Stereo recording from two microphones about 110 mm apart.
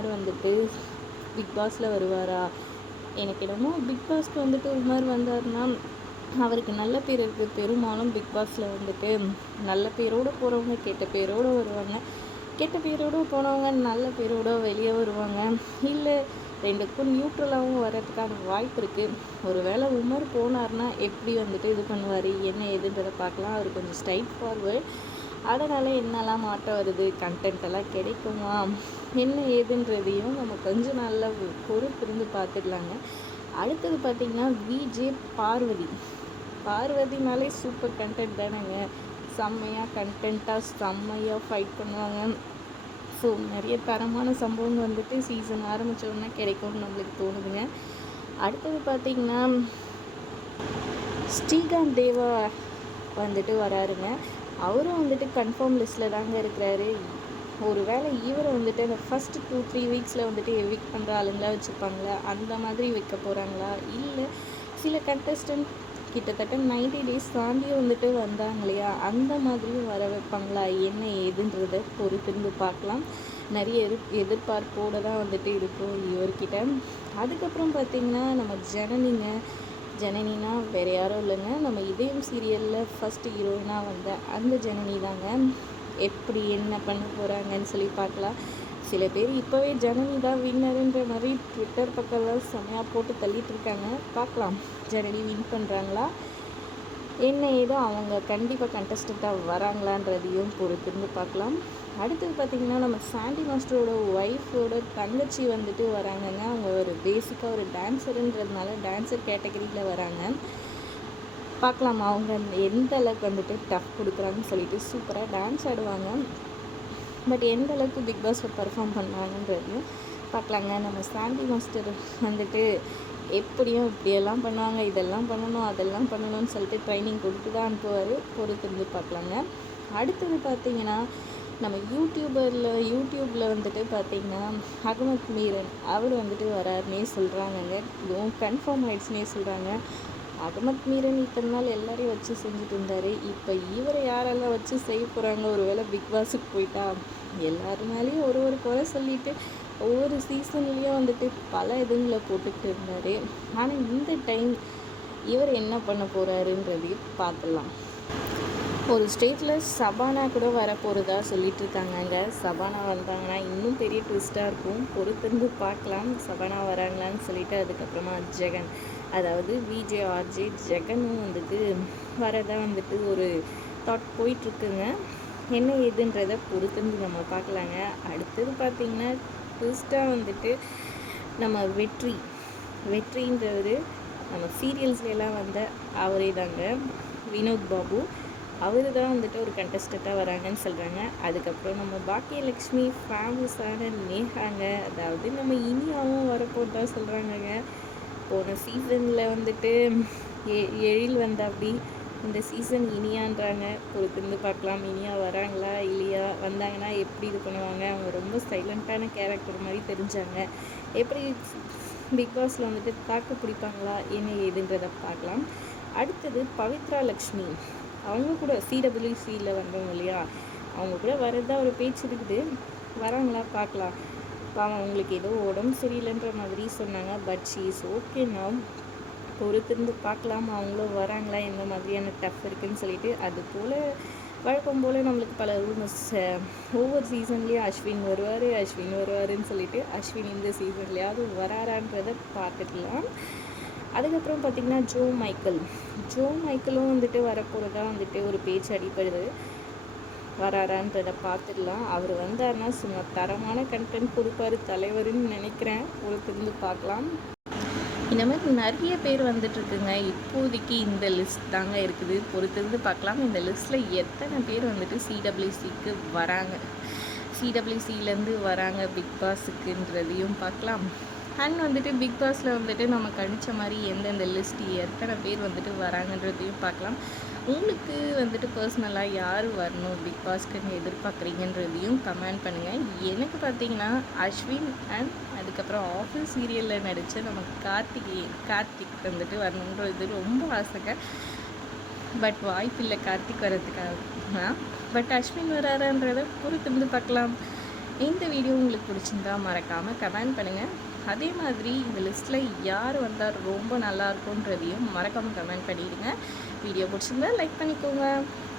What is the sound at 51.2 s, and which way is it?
Speech, 35° left (ahead or behind).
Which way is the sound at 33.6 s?
35° left (ahead or behind).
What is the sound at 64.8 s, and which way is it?
Speech, 30° left (ahead or behind).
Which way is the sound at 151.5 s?
30° left (ahead or behind).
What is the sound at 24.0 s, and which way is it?
Speech, 35° left (ahead or behind).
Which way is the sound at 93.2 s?
35° left (ahead or behind).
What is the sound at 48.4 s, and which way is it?
Speech, 35° left (ahead or behind).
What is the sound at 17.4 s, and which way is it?
Speech, 30° left (ahead or behind).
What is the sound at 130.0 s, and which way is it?
Speech, 35° left (ahead or behind).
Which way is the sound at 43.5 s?
35° left (ahead or behind).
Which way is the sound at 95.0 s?
30° left (ahead or behind).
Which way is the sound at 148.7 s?
30° left (ahead or behind).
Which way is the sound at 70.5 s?
30° left (ahead or behind).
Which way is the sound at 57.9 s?
30° left (ahead or behind).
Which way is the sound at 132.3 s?
35° left (ahead or behind).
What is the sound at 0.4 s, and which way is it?
Speech, 40° left (ahead or behind).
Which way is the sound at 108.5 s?
30° left (ahead or behind).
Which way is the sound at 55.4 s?
35° left (ahead or behind).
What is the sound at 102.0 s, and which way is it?
Speech, 30° left (ahead or behind).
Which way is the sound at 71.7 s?
35° left (ahead or behind).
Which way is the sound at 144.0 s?
30° left (ahead or behind).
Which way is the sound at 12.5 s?
35° left (ahead or behind).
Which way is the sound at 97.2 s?
35° left (ahead or behind).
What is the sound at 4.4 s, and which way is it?
Speech, 40° left (ahead or behind).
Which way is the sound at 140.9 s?
40° left (ahead or behind).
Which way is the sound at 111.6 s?
30° left (ahead or behind).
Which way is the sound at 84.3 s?
35° left (ahead or behind).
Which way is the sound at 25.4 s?
30° left (ahead or behind).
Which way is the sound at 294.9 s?
25° left (ahead or behind).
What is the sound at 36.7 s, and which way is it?
Speech, 30° left (ahead or behind).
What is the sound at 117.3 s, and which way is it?
Speech, 35° left (ahead or behind).